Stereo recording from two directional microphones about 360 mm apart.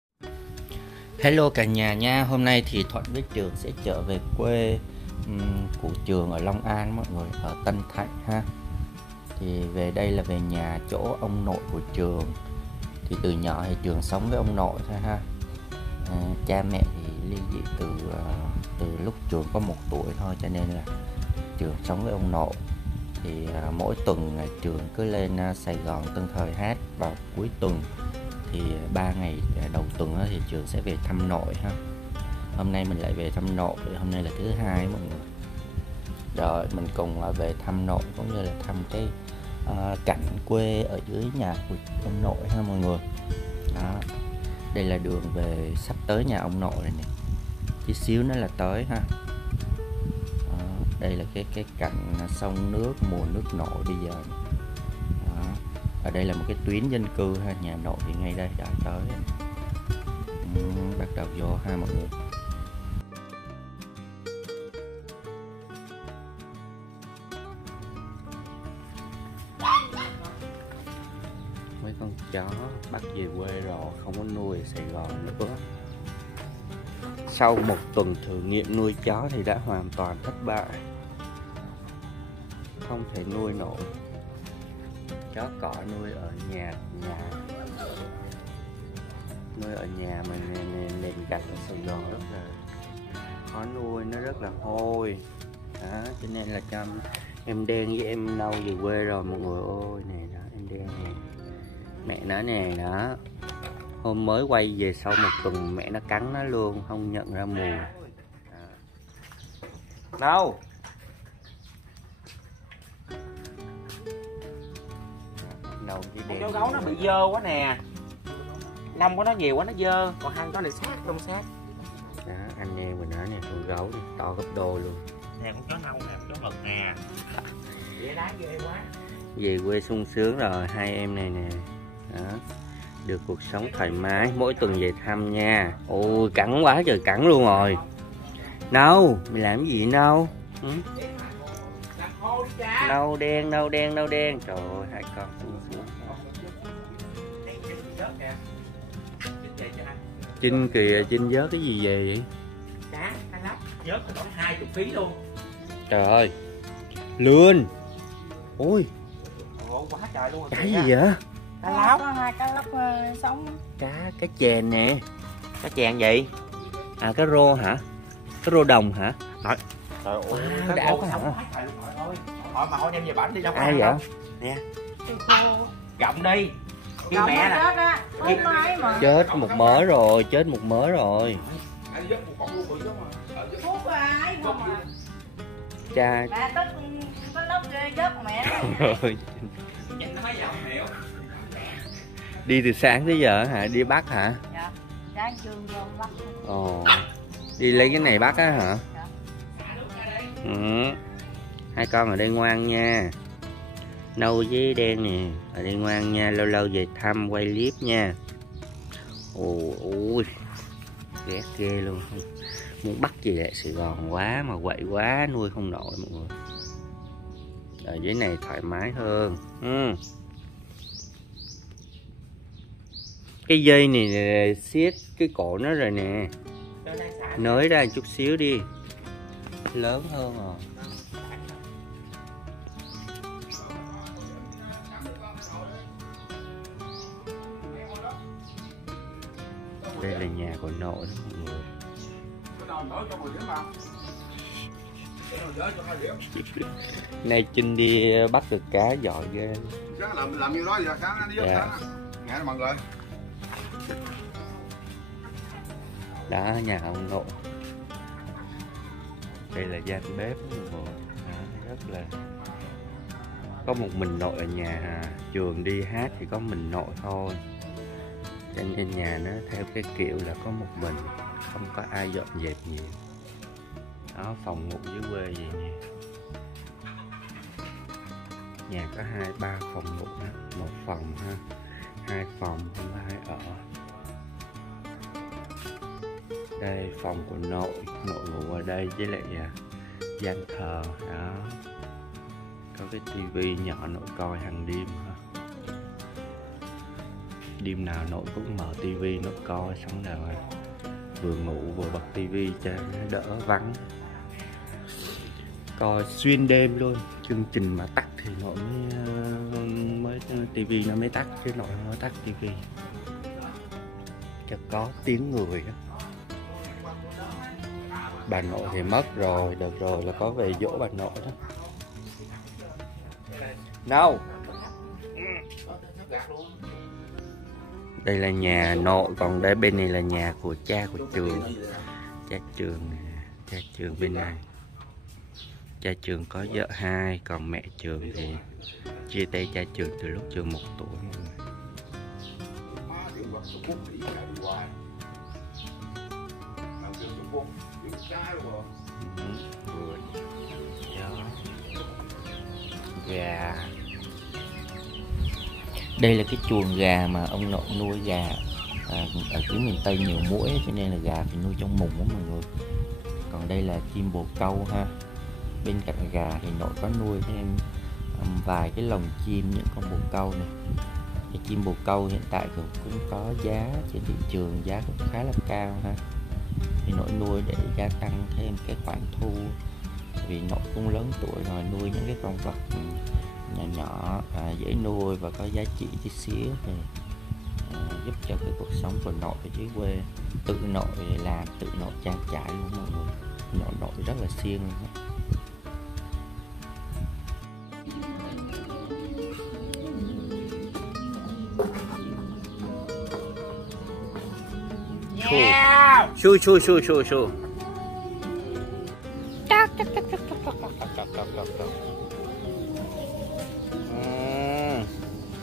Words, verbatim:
Hello cả nhà nha, hôm nay thì Thuận với Trường sẽ trở về quê um, của Trường ở Long An mọi người, ở Tân Thạnh ha. Thì về đây là về nhà chỗ ông nội của Trường. Thì từ nhỏ thì Trường sống với ông nội thôi ha. À, cha mẹ thì ly dị từ uh, từ lúc Trường có một tuổi thôi, cho nên là Trường sống với ông nội. Thì uh, mỗi tuần uh, Trường cứ lên uh, Sài Gòn Tân Thời hát vào cuối tuần. Thì ba ngày đầu tuần thì Trường sẽ về thăm nội ha. Hôm nay mình lại về thăm nội, hôm nay là thứ hai mọi người. Rồi mình cùng về thăm nội cũng như là thăm cái uh, cảnh quê ở dưới nhà của ông nội ha mọi người. Đó. Đây là đường về sắp tới nhà ông nội này nè. Tí xíu nữa là tới ha. Đó. Đây là cái cái cảnh sông nước mùa nước nổi bây giờ. Ở đây là một cái tuyến dân cư ha, nhà nội thì ngay đây đã tới. Ừ, bắt đầu vô ha mọi người. Mấy con chó bắt về quê rồi, không có nuôi ở Sài Gòn nữa. Sau một tuần thử nghiệm nuôi chó thì đã hoàn toàn thất bại, không thể nuôi nổi. Chó cỏ nuôi ở nhà nhà nuôi ở nhà mà nền, nền gạch ở Sài Gòn rất là khó nuôi, nó rất là hôi đó, cho nên là cho em đen với em nâu về quê rồi mọi người ơi. Nè đó, em đen nè, mẹ nó nè đó, hôm mới quay về sau một tuần mẹ nó cắn nó luôn, không nhận ra mùi. Đâu con chó gấu nó bị dơ quá nè, lông của nó nhiều quá nó dơ, còn hai con này sát trong sát. Đó, anh em mình nói nè, con gấu này, to gấp đôi luôn. Nè con chó nâu nè, con chó mực nè. Dễ đá ghê quá. Về quê sung sướng rồi hai em này nè. Đó, được cuộc sống thoải mái, mỗi tuần về thăm nha. Ôi cắn quá trời cắn luôn rồi. Nâu, mày làm cái gì đâu? Ừ? Nâu đen, nâu đen, nâu đen. Trời ơi, hai con sung sướng. Chinh kìa, Chinh vớt cái gì về vậy? Cá, cá lóc, vớt có hai mươi ký luôn. Trời ơi, lươn. Ôi, ồ, quá trời luôn. Cái gì vậy? Cá lóc, có hai cá lóc uh, sống. Cá, cá chèn nè. Cá chèn vậy? À, cá rô hả? Cá rô đồng hả? Nói. Trời ơi, wow, đã quá hả? Thôi mà thôi đem về bển đi đâu. Ai vậy? Nè. Gọng đi. Gọng mẹ nè. Chết, chết một mớ rồi, chết một mớ rồi. Cha. Mẹ tức có lớp vớt mẹ. Đi từ sáng tới giờ hả? Đi bắt hả? Dạ. Sáng trưa rồi bắt. Ồ. Đi lấy cái này bắt á hả? Dạ. Ừ. Hai con ở đây ngoan nha. Nâu với đen nè, ở đây ngoan nha, lâu lâu về thăm quay clip nha. Ôi ôi, ghét ghê luôn. Muốn bắt gì lại Sài Gòn quá mà quậy quá, nuôi không nổi mọi người. Ở dưới này thoải mái hơn. Ừ. Cái dây này nè, siết cái cổ nó rồi nè. Nới ra chút xíu đi. Lớn hơn rồi. Đây là nhà của nội đó mọi người. Nay Trinh đi bắt được cá giỏi ghê. Làm làm như đó giờ sáng đi sáng. Nghe mọi người. Đó nhà ông nội. Đây là gian bếp mọi người. Đó, rất là có một mình nội ở nhà, Trường đi hát thì có mình nội thôi. Cho nên nhà nó theo cái kiểu là có một mình, không có ai dọn dẹp nhiều. Đó, phòng ngủ dưới quê vậy nè. Nhà có hai ba phòng ngủ đó. Một phòng ha, hai phòng không có ai ở. Đây phòng của nội, nội ngủ ở đây với lại à, gian thờ đó. Có cái tivi nhỏ nội coi hàng đêm ha. Đêm nào nội cũng mở tivi nội coi, xong rồi vừa ngủ vừa bật tivi cho nó đỡ vắng. Coi xuyên đêm luôn, chương trình mà tắt thì nội mới, mới tivi nó mới tắt, chứ nội không có tắt tivi cho có tiếng người đó. Bà nội thì mất rồi, được rồi là có về dỗ bà nội đó. Đâu? Đây là nhà nội, còn đây bên này là nhà của cha của Trường. Cha Trường nè, cha Trường bên này. Cha Trường có vợ hai, còn mẹ Trường thì chia tay cha Trường từ lúc Trường một tuổi. Gà. Đây là cái chuồng gà mà ông nội nuôi gà à, ở dưới miền Tây nhiều muỗi cho nên là gà phải nuôi trong mùng đó mọi người. Còn đây là chim bồ câu ha. Bên cạnh gà thì nội có nuôi thêm um, vài cái lồng chim, những con bồ câu này. Cái chim bồ câu hiện tại cũng, cũng có giá trên thị trường, giá cũng khá là cao ha. Thì nội nuôi để gia tăng thêm cái khoản thu, vì nội cũng lớn tuổi rồi, nuôi những cái con vật nhỏ nhỏ à, dễ nuôi và có giá trị tí xíu thì à, giúp cho cái cuộc sống của nội ở dưới quê, tự nội làm, tự nội trang trải luôn mọi người. Nội nội rất là siêng luôn đó. Su su su su su.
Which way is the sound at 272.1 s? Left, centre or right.
Centre.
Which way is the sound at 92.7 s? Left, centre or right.
Centre.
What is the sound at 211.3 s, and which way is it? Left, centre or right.
Speech, centre.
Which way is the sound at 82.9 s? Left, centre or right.
Centre.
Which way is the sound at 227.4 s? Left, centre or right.
Centre.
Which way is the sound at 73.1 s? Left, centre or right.
Centre.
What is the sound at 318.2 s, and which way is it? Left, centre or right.
Speech, centre.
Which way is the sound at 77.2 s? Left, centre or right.
Centre.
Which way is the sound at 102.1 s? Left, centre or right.
Centre.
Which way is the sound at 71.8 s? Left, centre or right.
Centre.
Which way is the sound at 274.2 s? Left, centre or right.
Centre.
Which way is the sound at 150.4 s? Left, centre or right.
Centre.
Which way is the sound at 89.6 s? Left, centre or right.
Centre.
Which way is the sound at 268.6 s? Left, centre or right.
Centre.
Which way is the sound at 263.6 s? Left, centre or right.
Centre.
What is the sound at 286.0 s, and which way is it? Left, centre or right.
Speech, centre.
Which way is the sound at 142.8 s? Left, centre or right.
Centre.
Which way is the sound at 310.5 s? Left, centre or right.
Centre.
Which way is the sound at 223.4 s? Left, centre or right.
Centre.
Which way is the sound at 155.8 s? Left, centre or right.
Left.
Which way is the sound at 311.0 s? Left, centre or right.
Left.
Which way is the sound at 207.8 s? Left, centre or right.
Centre.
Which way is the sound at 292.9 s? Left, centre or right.
Centre.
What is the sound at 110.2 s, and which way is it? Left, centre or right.
Speech, centre.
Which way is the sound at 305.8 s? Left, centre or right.
Centre.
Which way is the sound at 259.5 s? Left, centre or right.
Centre.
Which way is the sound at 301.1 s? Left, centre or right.
Centre.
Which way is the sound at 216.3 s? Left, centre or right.
Centre.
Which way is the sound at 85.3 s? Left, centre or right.
Centre.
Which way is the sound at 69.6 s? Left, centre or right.
Centre.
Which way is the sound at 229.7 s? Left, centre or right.
Centre.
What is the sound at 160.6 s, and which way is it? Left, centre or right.
Speech, centre.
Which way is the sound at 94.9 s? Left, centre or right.
Centre.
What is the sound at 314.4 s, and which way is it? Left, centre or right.
Speech, centre.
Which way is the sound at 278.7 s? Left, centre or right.
Centre.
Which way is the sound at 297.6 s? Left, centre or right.
Centre.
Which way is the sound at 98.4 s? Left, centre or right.
Centre.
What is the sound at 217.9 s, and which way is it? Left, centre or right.
Speech, centre.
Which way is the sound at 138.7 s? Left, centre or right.
Centre.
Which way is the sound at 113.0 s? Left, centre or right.
Centre.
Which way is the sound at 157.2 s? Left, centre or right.
Centre.